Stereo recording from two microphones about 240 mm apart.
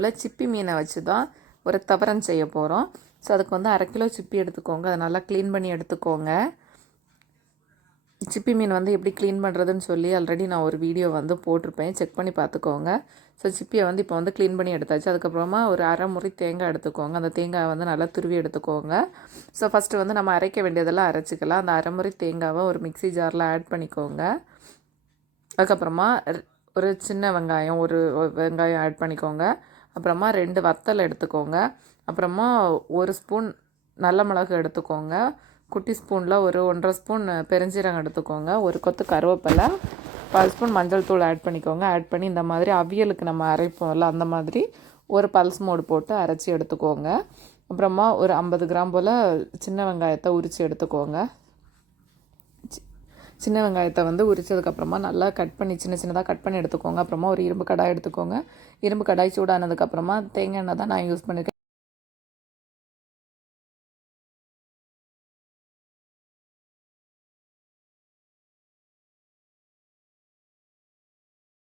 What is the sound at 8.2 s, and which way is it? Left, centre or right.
A woman's voice, centre.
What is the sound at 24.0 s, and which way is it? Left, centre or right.
A woman's voice, centre.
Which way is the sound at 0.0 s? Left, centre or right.
Centre.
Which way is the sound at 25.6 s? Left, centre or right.
Centre.